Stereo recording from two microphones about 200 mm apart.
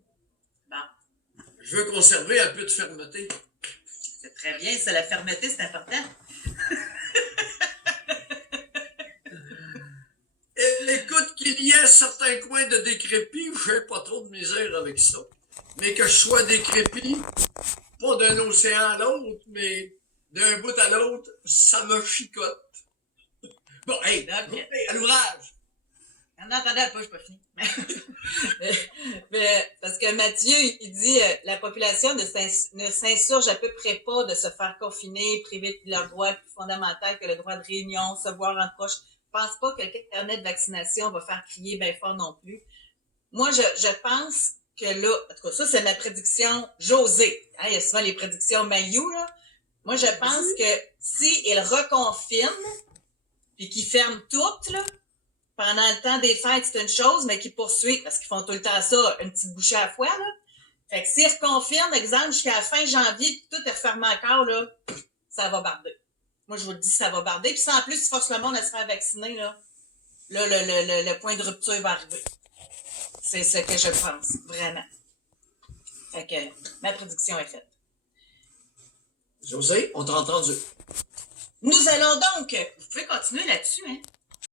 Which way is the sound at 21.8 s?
45° right (ahead or behind).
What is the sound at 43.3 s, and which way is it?
Speech, 30° left (ahead or behind).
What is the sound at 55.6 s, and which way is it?
Speech, 30° left (ahead or behind).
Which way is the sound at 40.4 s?
30° left (ahead or behind).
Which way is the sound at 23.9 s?
45° right (ahead or behind).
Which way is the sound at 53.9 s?
30° left (ahead or behind).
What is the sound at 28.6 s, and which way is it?
Speech, 25° left (ahead or behind).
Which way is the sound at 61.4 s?
30° left (ahead or behind).